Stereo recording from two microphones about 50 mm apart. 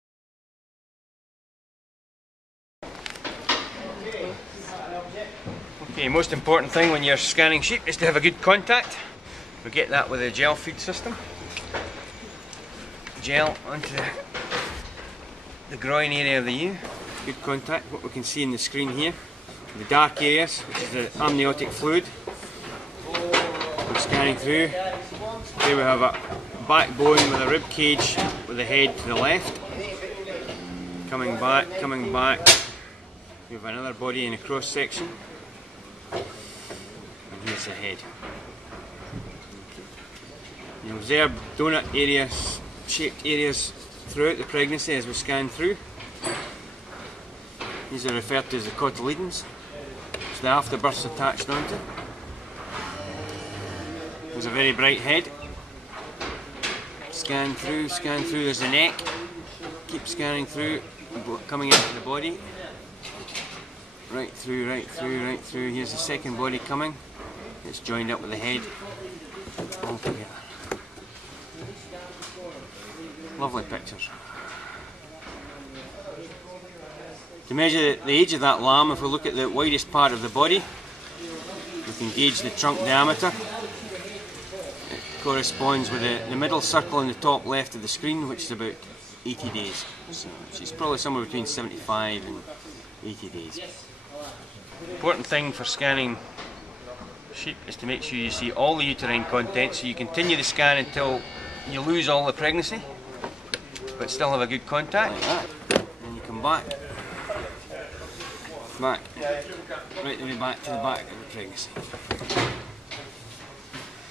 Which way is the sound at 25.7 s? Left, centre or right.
Centre.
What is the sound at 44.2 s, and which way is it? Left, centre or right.
Speech, left.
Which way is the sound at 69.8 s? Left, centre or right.
Left.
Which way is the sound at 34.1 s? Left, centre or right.
Centre.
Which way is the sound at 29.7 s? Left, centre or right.
Centre.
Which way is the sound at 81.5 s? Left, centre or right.
Centre.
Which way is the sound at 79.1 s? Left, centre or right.
Left.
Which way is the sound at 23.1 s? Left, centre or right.
Left.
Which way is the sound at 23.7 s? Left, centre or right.
Centre.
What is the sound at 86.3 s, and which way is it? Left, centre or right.
Speech, centre.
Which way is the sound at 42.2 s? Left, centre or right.
Left.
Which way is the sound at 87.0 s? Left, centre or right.
Left.